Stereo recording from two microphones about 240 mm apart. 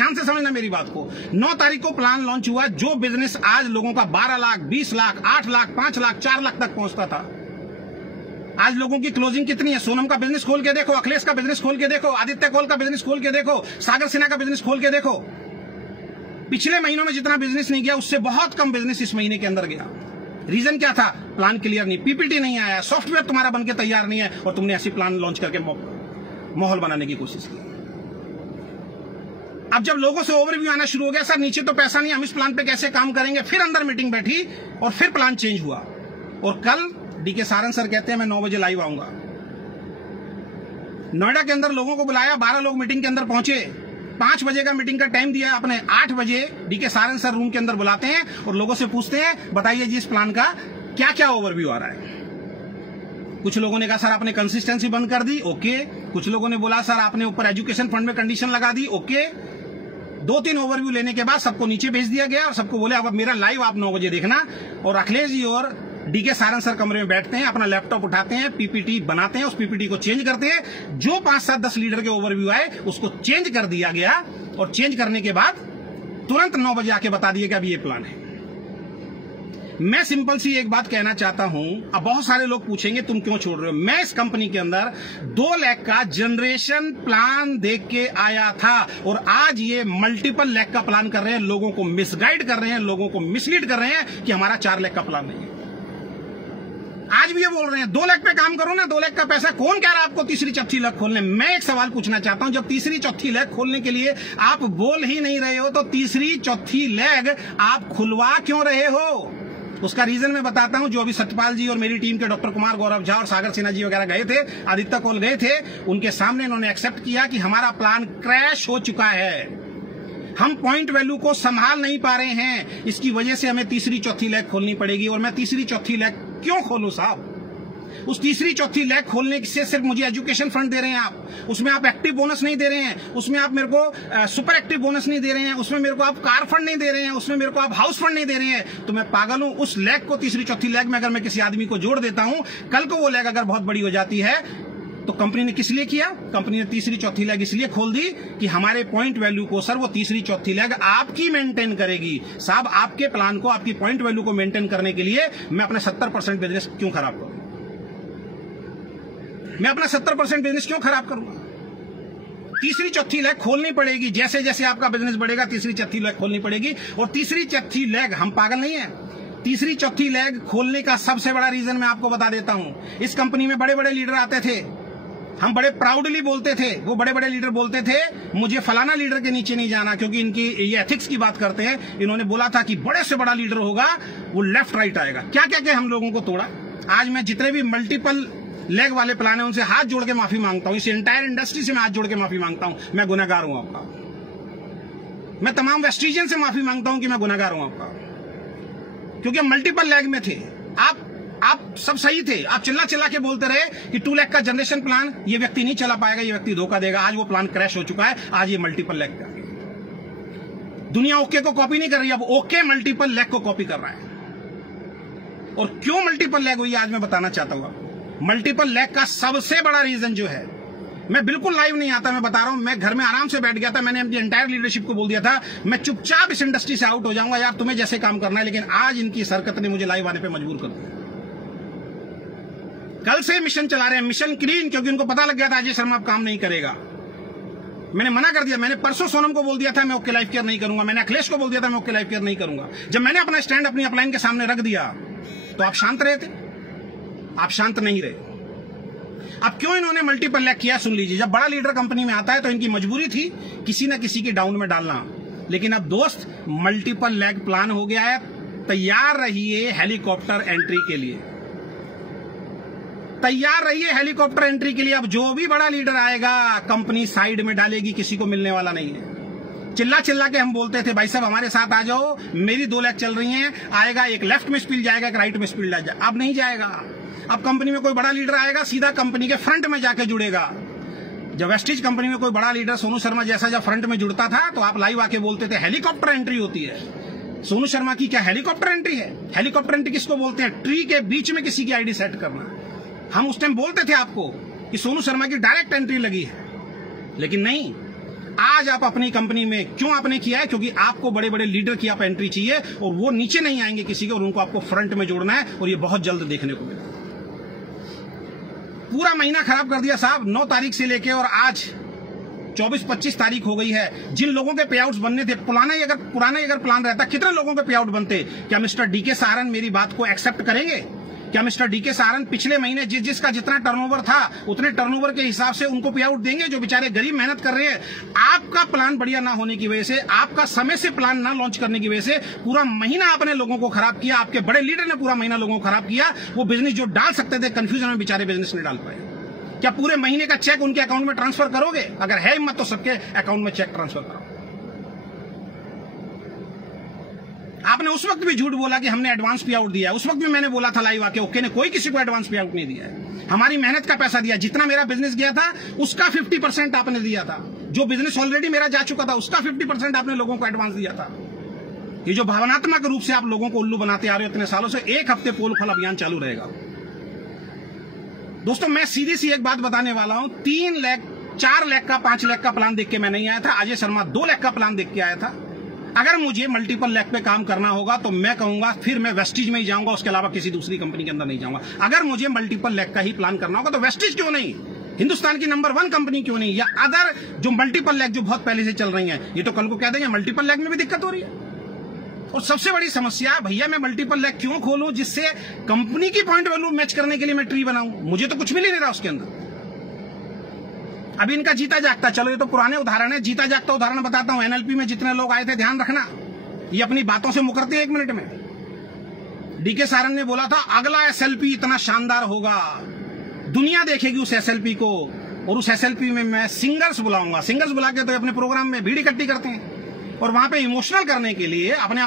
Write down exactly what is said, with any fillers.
ध्यान से समझना मेरी बात को। नौ तारीख को प्लान लॉन्च हुआ। जो बिजनेस आज लोगों का बारह लाख, बीस लाख, आठ लाख, पांच लाख, चार लाख तक पहुंचता था, आज लोगों की क्लोजिंग कितनी है? सोनम का बिजनेस खोल के देखो, अखिलेश का बिजनेस खोल के देखो, आदित्य कोल का बिजनेस खोल के देखो, सागर सिन्हा का बिजनेस खोल के देखो। पिछले महीनों में जितना बिजनेस नहीं गया उससे बहुत कम बिजनेस इस महीने के अंदर गया। रीजन क्या था? प्लान क्लियर नहीं, पीपीटी नहीं आया, सॉफ्टवेयर तुम्हारा बनके तैयार नहीं है और तुमने ऐसी प्लान लॉन्च करके माहौल बनाने की कोशिश की। अब जब लोगों से ओवरव्यू आना शुरू हो गया, सर नीचे तो पैसा नहीं, हम इस प्लान पे कैसे काम करेंगे, फिर अंदर मीटिंग बैठी और फिर प्लान चेंज हुआ। और कल डीके सारन सर कहते हैं मैं नौ बजे लाइव आऊंगा। नोएडा के अंदर लोगों को बुलाया, बारह लोग मीटिंग के अंदर पहुंचे। पांच बजे का मीटिंग का टाइम दिया आपने, आठ बजे डीके सारन सर रूम के अंदर बुलाते हैं और लोगों से पूछते हैं बताइए जी इस प्लान का क्या क्या ओवरव्यू आ रहा है। कुछ लोगों ने कहा सर आपने कंसिस्टेंसी बंद कर दी, ओके। कुछ लोगों ने बोला सर आपने ऊपर एजुकेशन फंड में कंडीशन लगा दी, ओके। दो तीन ओवरव्यू लेने के बाद सबको नीचे भेज दिया गया और सबको बोले अब मेरा लाइव आप नौ बजे देखना। और अखिलेश जी और डीके सारन सर कमरे में बैठते हैं, अपना लैपटॉप उठाते हैं, पीपीटी बनाते हैं, उस पीपीटी को चेंज करते हैं। जो पांच सात दस लीडर के ओवरव्यू आए उसको चेंज कर दिया गया और चेंज करने के बाद तुरंत नौ बजे आके बता दिया कि अब ये प्लान है। मैं सिंपल सी एक बात कहना चाहता हूं। अब बहुत सारे लोग पूछेंगे तुम क्यों छोड़ रहे हो। मैं इस कंपनी के अंदर दो लाख का जनरेशन प्लान देख के आया था और आज ये मल्टीपल लाख का प्लान कर रहे हैं, लोगों को मिसगाइड कर रहे हैं, लोगों को मिसलीड कर रहे हैं कि हमारा चार लाख का प्लान नहीं है। आज भी ये बोल रहे हैं दो लाख पे काम करो ना, दो लाख का पैसा। कौन कह रहा है आपको तीसरी चौथी लाख खोलने? मैं एक सवाल पूछना चाहता हूं, जब तीसरी चौथी लाख खोलने के लिए आप बोल ही नहीं रहे हो तो तीसरी चौथी लाख आप खुलवा क्यों रहे हो? उसका रीजन मैं बताता हूं। जो अभी सत्यपाल जी और मेरी टीम के डॉक्टर कुमार गौरव झा और सागर सिन्हा जी वगैरह गए थे, आदित्य कोल गए थे, उनके सामने इन्होंने एक्सेप्ट किया कि हमारा प्लान क्रैश हो चुका है, हम पॉइंट वैल्यू को संभाल नहीं पा रहे हैं, इसकी वजह से हमें तीसरी चौथी लाख खोलनी पड़ेगी। और मैं तीसरी चौथी लाख क्यों खोलूं साहब? उस तीसरी चौथी लाख खोलने से सिर्फ मुझे एजुकेशन फंड दे रहे हैं आप, उसमें आप एक्टिव बोनस नहीं दे रहे हैं, उसमें आप मेरे को आ, सुपर एक्टिव बोनस नहीं दे रहे हैं, उसमें मेरे को आप कार फंड नहीं दे रहे हैं, उसमें मेरे को आप हाउस फंड नहीं दे रहे हैं। तो मैं पागल हूं? उस लाख को तीसरी चौथी लाख में अगर मैं किसी आदमी को जोड़ देता हूं, कल को वो लाख अगर बहुत बड़ी हो जाती है तो कंपनी ने किस लिए किया? कंपनी ने तीसरी चौथी लाख इसलिए खोल दी कि हमारे पॉइंट वैल्यू को सर वो तीसरी चौथी लाख आपकी मेंटेन करेगी। साहब आपके प्लान को, आपकी पॉइंट वैल्यू को मेंटेन करने के लिए मैं अपना सत्तर परसेंट बिजनेस क्यों खराब करूं? मैं अपना सत्तर परसेंट बिजनेस क्यों खराब करूंगा? तीसरी चौथी लाख खोलनी पड़ेगी। जैसे जैसे आपका बिजनेस बढ़ेगा तीसरी चौथी लाख खोलनी पड़ेगी। और तीसरी चौथी लाख, हम पागल नहीं है, तीसरी चौथी लाख खोलने का सबसे बड़ा रीजन मैं आपको बता देता हूं। इस कंपनी में बड़े बड़े लीडर आते थे, हम बड़े प्राउडली बोलते थे, वो बड़े बड़े लीडर बोलते थे मुझे फलाना लीडर के नीचे नहीं जाना, क्योंकि इनकी ये एथिक्स की बात करते हैं। इन्होंने बोला था कि बड़े से बड़ा लीडर होगा वो लेफ्ट राइट आएगा। क्या क्या क्या हम लोगों को तोड़ा। आज मैं जितने भी मल्टीपल लेग वाले प्लान है उनसे हाथ जोड़ के माफी मांगता हूं, इस एंटायर इंडस्ट्री से मैं हाथ जोड़ के माफी मांगता हूं, मैं गुनहगार हूं आपका। मैं तमाम वेस्टिजियन से माफी मांगता हूं कि मैं गुनहगार हूं आपका, क्योंकि हम मल्टीपल लेग में थे। आप आप सब सही थे, आप चिल्ला चिल्ला के बोलते रहे कि टू लाख का जनरेशन प्लान ये व्यक्ति नहीं चला पाएगा, ये व्यक्ति धोखा देगा। आज वो प्लान क्रैश हो चुका है, आज ये मल्टीपल लेग का। दुनिया ओके को कॉपी नहीं कर रही, अब ओके मल्टीपल लेग को कॉपी कर रहा है। और क्यों मल्टीपल लैग हुई आज मैं बताना चाहता हूँ। मल्टीपल लैग का सबसे बड़ा रीजन जो है, मैं बिल्कुल लाइव नहीं आता, मैं बता रहा हूं, मैं घर में आराम से बैठ गया था। मैंने अपनी एंटायर लीडरशिप को बोल दिया था मैं चुपचाप इस इंडस्ट्री से आउट हो जाऊंगा, यार तुम्हें जैसे काम करना है। लेकिन आज इनकी सरकत ने मुझे लाइव आने पे मजबूर कर दिया। कल से मिशन चला रहे हैं, मिशन क्लीन, क्योंकि उनको पता लग गया था अजय शर्मा अब काम नहीं करेगा। मैंने मना कर दिया। मैंने परसों सोनम को बोल दिया था मैं ओके लाइफ केयर नहीं करूंगा, मैंने अखिलेश को बोल दिया था मैं ओके लाइफ केयर नहीं करूंगा। जब मैंने अपना स्टैंड अपनी अपलाइन के सामने रख दिया तो आप शांत रहे थे, आप शांत नहीं रहे। अब क्यों इन्होंने मल्टीपल लैग किया सुन लीजिए। जब बड़ा लीडर कंपनी में आता है तो इनकी मजबूरी थी किसी ना किसी की डाउन में डालना, लेकिन अब दोस्त मल्टीपल लैग प्लान हो गया है। तैयार रहिए हेलीकॉप्टर एंट्री के लिए, तैयार रहिए हेलीकॉप्टर एंट्री के लिए। अब जो भी बड़ा लीडर आएगा कंपनी साइड में डालेगी, किसी को मिलने वाला नहीं है। चिल्ला चिल्ला के हम बोलते थे भाई साहब हमारे साथ आ जाओ, मेरी दो लैग चल रही हैं, आएगा एक लेफ्ट में स्पीड जाएगा, एक राइट में स्पीड जाएगा। अब नहीं जाएगा। अब कंपनी में कोई बड़ा लीडर आएगा सीधा कंपनी के फ्रंट में जाके जुड़ेगा। जब वेस्टीज कंपनी में कोई बड़ा लीडर सोनू शर्मा जैसा जब फ्रंट में जुड़ता था तो आप लाइव आके बोलते थे हेलीकॉप्टर एंट्री होती है। सोनू शर्मा की क्या हेलीकॉप्टर एंट्री है? हेलीकॉप्टर एंट्री किसको बोलते हैं? ट्री के बीच में किसी की आईडी सेट करना। हम उस टाइम बोलते थे आपको कि सोनू शर्मा की डायरेक्ट एंट्री लगी है, लेकिन नहीं। आज आप अपनी कंपनी में क्यों आपने किया है? क्योंकि आपको बड़े बड़े लीडर की आप एंट्री चाहिए और वो नीचे नहीं आएंगे किसी के, और उनको आपको फ्रंट में जोड़ना है, और ये बहुत जल्द देखने को मिलेगा। पूरा महीना खराब कर दिया साहब, नौ तारीख से लेके और आज चौबीस पच्चीस तारीख हो गई है। जिन लोगों के पे आउट्स बनने थे, पुराना ही अगर पुराना ही अगर प्लान रहता, कितने लोगों के पे आउट बनते? क्या मिस्टर डीके सहारन मेरी बात को एक्सेप्ट करेंगे? क्या मिस्टर डीके सहारन पिछले महीने जिस जिसका जितना टर्नओवर था उतने टर्नओवर के हिसाब से उनको पे आउट देंगे जो बेचारे गरीब मेहनत कर रहे हैं? आपका प्लान बढ़िया ना होने की वजह से, आपका समय से प्लान ना लॉन्च करने की वजह से पूरा महीना आपने लोगों को खराब किया। आपके बड़े लीडर ने पूरा महीना लोगों को खराब किया। वो बिजनेस जो डाल सकते थे कंफ्यूजन में बेचारे बिजनेस नहीं डाल पाए। क्या पूरे महीने का चेक उनके अकाउंट में ट्रांसफर करोगे? अगर है हिम्मत तो सबके अकाउंट में चेक ट्रांसफर करो। आपने उस वक्त भी झूठ बोला कि हमने एडवांस पे आउट दिया है। उस वक्त भी मैंने बोला था लाइव आके ओके ने कोई किसी को एडवांस पे आउट नहीं दिया है। हमारी मेहनत का पैसा दिया। जितना मेरा बिजनेस गया था उसका पचास परसेंट आपने दिया था। जो बिजनेस ऑलरेडी मेरा जा चुका था उसका पचास परसेंट आपने लोगों को एडवांस दिया था। ये जो भावनात्मक रूप से आप लोगों को उल्लू बनाते आ रहे हो इतने सालों से, एक हफ्ते पोल फल अभियान चालू रहेगा। दोस्तों मैं सीधी सी एक बात बताने वाला हूं। तीन लाख चार लाख का पांच लाख का प्लान देख के मैं नहीं आया था। अजय शर्मा दो लाख का प्लान देख के आया था। अगर मुझे मल्टीपल लैग पे काम करना होगा तो मैं कहूंगा फिर मैं वेस्टीज में ही जाऊंगा, उसके अलावा किसी दूसरी कंपनी के अंदर नहीं जाऊंगा। अगर मुझे मल्टीपल लैग का ही प्लान करना होगा तो वेस्टीज क्यों नहीं, हिंदुस्तान की नंबर वन कंपनी क्यों नहीं, या अदर जो मल्टीपल लैग जो बहुत पहले से चल रही है। ये तो कल को कह देंगे मल्टीपल लैग में भी दिक्कत हो रही है। और सबसे बड़ी समस्या भैया मैं मल्टीपल लैग क्यों खोलूं जिससे कंपनी की पॉइंट वैल्यू मैच करने के लिए मैं ट्री बनाऊं? मुझे तो कुछ मिल ही नहीं रहा उसके अंदर। अभी इनका जीता जागता, चलो ये तो पुराने उदाहरण है, जीता जागता उदाहरण बताता हूं। एनएलपी में जितने लोग आए थे ध्यान रखना, ये अपनी बातों से मुकरते हैं एक मिनट में। डीके सहारन ने बोला था अगला एसएलपी इतना शानदार होगा, दुनिया देखेगी उस एसएलपी को, और उस एसएलपी में मैं सिंगर्स बुलाऊंगा। सिंगर्स बुला के तो अपने प्रोग्राम में भीड़ इकट्ठी करते हैं और वहां पे इमोशनल करने के लिए अपने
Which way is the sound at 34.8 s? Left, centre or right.
Right.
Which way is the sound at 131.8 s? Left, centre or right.
Right.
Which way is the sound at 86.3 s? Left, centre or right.
Right.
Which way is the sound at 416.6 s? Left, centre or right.
Right.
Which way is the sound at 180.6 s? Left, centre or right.
Right.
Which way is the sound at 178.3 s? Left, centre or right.
Right.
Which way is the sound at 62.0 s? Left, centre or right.
Right.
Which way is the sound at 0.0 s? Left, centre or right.
Right.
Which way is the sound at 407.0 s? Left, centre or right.
Right.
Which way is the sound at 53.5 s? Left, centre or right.
Right.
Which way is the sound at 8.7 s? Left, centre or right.
Right.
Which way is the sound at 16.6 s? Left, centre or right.
Right.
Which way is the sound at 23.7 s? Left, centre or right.
Right.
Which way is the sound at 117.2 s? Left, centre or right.
Right.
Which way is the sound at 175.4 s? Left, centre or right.
Right.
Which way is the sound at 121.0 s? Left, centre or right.
Right.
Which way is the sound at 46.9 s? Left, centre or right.
Right.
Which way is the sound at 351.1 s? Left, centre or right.
Right.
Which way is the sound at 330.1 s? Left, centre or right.
Right.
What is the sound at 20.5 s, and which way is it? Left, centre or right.
Speech, right.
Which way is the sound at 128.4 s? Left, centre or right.
Right.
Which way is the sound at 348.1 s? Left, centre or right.
Right.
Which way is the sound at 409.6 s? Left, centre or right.
Right.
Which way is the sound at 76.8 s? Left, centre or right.
Right.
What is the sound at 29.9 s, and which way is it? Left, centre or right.
A man's voice, right.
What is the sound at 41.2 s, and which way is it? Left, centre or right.
A man's voice, right.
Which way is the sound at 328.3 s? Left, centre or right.
Right.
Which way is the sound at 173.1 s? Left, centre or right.
Right.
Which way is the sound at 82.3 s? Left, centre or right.
Right.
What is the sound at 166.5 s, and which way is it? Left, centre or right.
A man's voice, right.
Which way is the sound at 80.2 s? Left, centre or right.
Right.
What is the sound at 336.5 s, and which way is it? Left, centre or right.
Speech, right.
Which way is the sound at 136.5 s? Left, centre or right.
Right.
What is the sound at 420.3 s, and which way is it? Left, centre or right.
A man's voice, right.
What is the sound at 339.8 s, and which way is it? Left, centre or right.
A man's voice, right.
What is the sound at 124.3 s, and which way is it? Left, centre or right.
A man's voice, right.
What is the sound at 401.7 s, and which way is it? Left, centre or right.
A man's voice, right.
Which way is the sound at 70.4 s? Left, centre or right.
Right.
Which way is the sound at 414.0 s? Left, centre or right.
Right.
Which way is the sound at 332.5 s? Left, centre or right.
Right.